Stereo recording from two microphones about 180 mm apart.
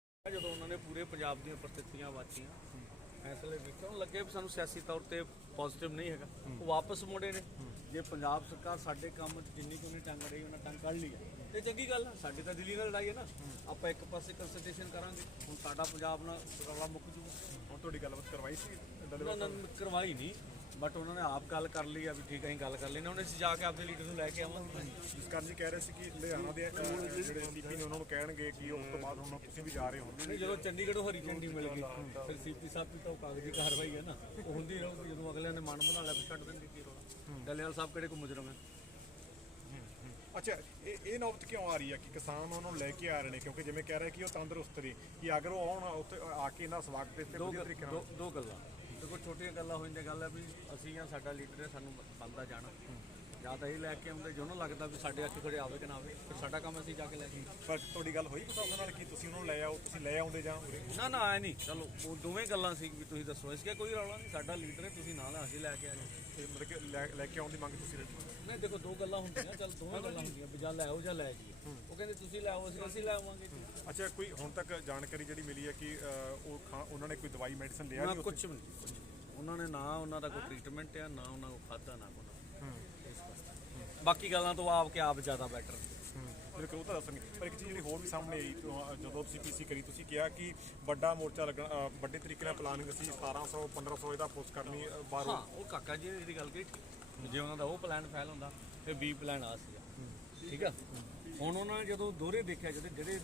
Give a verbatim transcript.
ਜਦੋਂ ਉਹਨਾਂ ਨੇ ਪੂਰੇ ਪੰਜਾਬ ਦੀਆਂ ਪ੍ਰਸਥਿਤੀਆਂ ਵਾਚੀਆਂ ਫੈਸਲੇ ਵੇਖਣ ਲੱਗੇ ਵੀ ਸਾਨੂੰ ਸਿਆਸੀ ਤੌਰ ਤੇ ਪੋਜ਼ਿਟਿਵ ਨਹੀਂ ਹੈਗਾ, ਉਹ ਵਾਪਸ ਮੁੜੇ ਨੇ। ਜੇ ਪੰਜਾਬ ਸਰਕਾਰ ਸਾਡੇ ਕੰਮ 'ਚ ਜਿੰਨੀ ਕੁ ਨਹੀਂ ਟੰਗ ਰਹੀ ਉਹਨਾਂ ਟੰਗ ਕੱਢ ਲਈ ਤੇ ਚੰਗੀ ਗੱਲ ਆ। ਸਾਡੀ ਤਾਂ ਦਿੱਲੀ ਨਾਲ ਲੜਾਈ ਹੈ ਨਾ, ਆਪਾਂ ਇੱਕ ਪਾਸੇ ਕੰਸਲਟੇਸ਼ਨ ਕਰਾਂਗੇ। ਹੁਣ ਸਾਡਾ ਪੰਜਾਬ ਨਾਲ ਰੌਲਾ ਮੁੱਕ ਜੂਗਾ। ਹੁਣ ਤੁਹਾਡੀ ਗੱਲਬਾਤ ਕਰਵਾਈ ਸੀ? ਕਰਵਾਈ ਨਹੀਂ, ਬਟ ਉਹਨਾਂ ਨੇ ਆਪ ਗੱਲ ਕਰ ਲਈ ਆ ਵੀ ਠੀਕ ਹੈ ਅਸੀਂ ਗੱਲ ਕਰ ਲੈਣਾ। ਹੁਣ ਅਸੀਂ ਜਾ ਕੇ ਆਪਦੇ ਲੀਡਰ ਨੂੰ ਲੈ ਕੇ ਆਵਾਂਗੇ। ਜਸਕਰਨ ਜੀ ਕਹਿ ਰਹੇ ਸੀ ਕਿ ਲੁਧਿਆਣਾ ਦੇ ਜਿਹੜੇ ਸੀਪੀ ਨੇ ਉਹਨਾਂ ਨੂੰ ਕਹਿਣਗੇ ਕਿ ਉਸ ਤੋਂ ਬਾਅਦ ਹੁਣ ਤੁਸੀਂ ਵੀ ਜਾ ਰਹੇ ਹੋ। ਨਹੀਂ, ਜਦੋਂ ਚੰਡੀਗੜ੍ਹੋਂ ਹਰੀ ਝੰਡੀ ਮਿਲ ਗਈ ਫਿਰ ਸੀਪੀ ਸਾਹਿਬ ਦੀ ਤਾਂ ਕਾਗਜ਼ੀ ਕਾਰਵਾਈ ਹੈ ਨਾ, ਉਹ ਹੁੰਦੀ ਰਹੂਗੀ। ਜਦੋਂ ਅਗਲਿਆਂ ਨੇ ਮਨ ਬਣਾ ਲਿਆ ਵੀ ਛੱਡ ਦੇਣਗੇ ਕੀ ਰੌਲਾ। ਡੱਲੇਵਾਲ ਸਾਹਿਬ ਕਿਹੜੇ ਕੋ ਮੁਜਰਮ ਹੈ? ਅੱਛਾ, ਇਹ ਇਹ ਨੌਬਤ ਕਿਉਂ ਆ ਰਹੀ ਹੈ ਕਿ ਕਿਸਾਨ ਉਹਨਾਂ ਨੂੰ ਲੈ ਕੇ ਆ ਰਹੇ ਨੇ? ਕਿਉਂਕਿ ਜਿਵੇਂ ਕਹਿ ਰਹੇ ਕਿ ਉਹ ਤੰਦਰੁਸਤ ਨੇ, ਕਿ ਅਗਰ ਉਹ ਆਉਣ ਉੱਥੇ ਆ ਕੇ ਇਹਨਾਂ ਸਵਾਗਤ ਇੱਥੇ ਵਧੀਆ ਤਰੀਕੇ ਨਾਲ। ਦੋ ਗੱਲਾਂ ਦੇਖੋ, ਛੋਟੀਆਂ ਗੱਲਾਂ ਹੋ ਜਾਂਦੀਆਂ। ਗੱਲ ਹੈ ਵੀ ਅਸੀਂ ਜਾਂ ਸਾਡਾ ਲੀਡਰ ਹੈ, ਸਾਨੂੰ ਬਣਦਾ ਜਾਣਾ। ਜਾਂ ਤਾਂ ਇਹ ਲੈ ਕੇ ਆਉਂਦੇ ਜੋ ਨਾ ਲੱਗਦਾ ਵੀ ਸਾਡੇ ਅੱਗੇ ਖੜੇ ਆਵੇ ਕਿ ਨਾ ਆਵੇ, ਫਿਰ ਸਾਡਾ ਕੰਮ ਅਸੀਂ ਜਾ ਕੇ ਲੈ ਕੇ। ਪਰ ਤੁਹਾਡੀ ਗੱਲ ਹੋਈ ਪ੍ਰਸ਼ਾਸਨ ਨਾਲ ਕਿ ਤੁਸੀਂ ਉਹਨਾਂ ਨੂੰ ਲੈ ਆਓ, ਤੁਸੀਂ ਲੈ ਆਉਂਦੇ ਜਾਂ? ਨਾ ਨਾ ਆਏ ਨਹੀਂ। ਚਲੋ ਉਹ ਦੋਵੇਂ ਗੱਲਾਂ ਸੀ ਵੀ ਤੁਸੀਂ ਦੱਸੋ। ਇਸ ਕੇ ਕੋਈ ਰੌਲਾ ਨਹੀਂ, ਸਾਡਾ ਲੀਡਰ ਹੈ, ਤੁਸੀਂ ਨਾਲ ਅਸੀਂ ਲੈ ਕੇ ਆਏ। ਤੇ ਮਤਲਬ ਕਿ ਲੈ ਕੇ ਆਉਣ ਦੀ ਮੰਗ ਤੁਸੀਂ ਨਹੀਂ? ਦੇਖੋ ਦੋ ਗੱਲਾਂ ਹੁੰਦੀਆਂ, ਚੱਲ ਦੋਵੇਂ ਗੱਲਾਂ ਹੁੰਦੀਆਂ ਵੀ ਜਾਂ ਲੈ ਆਓ ਜਾਂ ਲੈ ਜਾਈਏ। ਉਹ ਕਹਿੰਦੇ ਤੁਸੀਂ ਲੈ ਆਓ, ਅਸੀਂ ਅਸੀਂ ਲੈ ਆਵਾਂਗੇ। ਅੱਛਾ, ਕੋਈ ਹੁਣ ਤੱਕ ਜਾਣਕਾਰੀ ਜਿਹੜੀ ਮਿਲੀ ਹੈ ਕਿ ਉਹ ਖਾ ਉਹਨਾਂ ਨੇ ਕੋਈ ਦਵਾਈ ਮੈਡੀਸਨ ਲਿਆ? ਨਾ, ਕੁਛ ਵੀ ਨਹੀਂ। ਉਹਨਾਂ ਨੇ ਨਾ ਉਹਨਾਂ ਦਾ ਕੋਈ ਟ੍ਰੀਟਮੈਂਟ ਆ, ਨਾ ਉਹਨਾਂ ਕੋਲ ਖਾਧਾ, ਨਾ ਕੋਈ। ਬਾਕੀ ਗੱਲਾਂ ਤੋਂ ਆਪ ਕੇ ਆਪ ਜ਼ਿਆਦਾ ਬੈਟਰ। ਬਿਲਕੁਲ, ਉਹ ਤਾਂ ਦੱਸਣਗੇ। ਪਰ ਇੱਕ ਚੀਜ਼ ਜਿਹੜੀ ਹੋਰ ਵੀ ਸਾਹਮਣੇ ਆਈ ਜਦੋਂ ਤੁਸੀਂ ਪੀ ਸੀ ਕਰੀ, ਤੁਸੀਂ ਕਿਹਾ ਕਿ ਵੱਡਾ ਮੋਰਚਾ ਲੱਗਣਾ, ਵੱਡੇ ਤਰੀਕੇ ਨਾਲ ਪਲਾਨਿੰਗ ਅਸੀਂ ਸਤਾਰਾਂ ਸੌ ਪੰਦਰਾਂ ਸੌ ਇਹਦਾ ਪੁਸ਼ ਕਰਨੀ ਬਾਹਰੋਂ। ਉਹ ਕਾਕਾ ਜੀ ਜਿਹੜੀ ਗੱਲ ਕਹੀ, ਜੇ ਉਹਨਾਂ ਦਾ ਉਹ ਪਲਾਨ ਫੈਲ ਹੁੰਦਾ ਫਿਰ ਬੀ ਪਲਾਨ ਆ ਸੀਗਾ। ਠੀਕ ਆ, ਹੁਣ ਉਹਨਾਂ ਨੇ ਜਦੋਂ ਦੋਹਰੇ ਦੇਖਿਆ, ਜਦੋਂ ਜਿਹੜੇ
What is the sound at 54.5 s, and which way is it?
Speech, 15° right (ahead or behind).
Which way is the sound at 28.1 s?
35° right (ahead or behind).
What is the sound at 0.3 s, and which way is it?
Speech, 35° right (ahead or behind).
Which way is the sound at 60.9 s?
15° right (ahead or behind).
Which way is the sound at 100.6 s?
55° right (ahead or behind).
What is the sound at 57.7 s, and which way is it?
Speech, 40° right (ahead or behind).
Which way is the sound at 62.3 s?
15° right (ahead or behind).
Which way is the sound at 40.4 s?
55° right (ahead or behind).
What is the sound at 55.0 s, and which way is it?
Speech, 25° right (ahead or behind).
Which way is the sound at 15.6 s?
20° left (ahead or behind).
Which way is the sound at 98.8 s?
40° right (ahead or behind).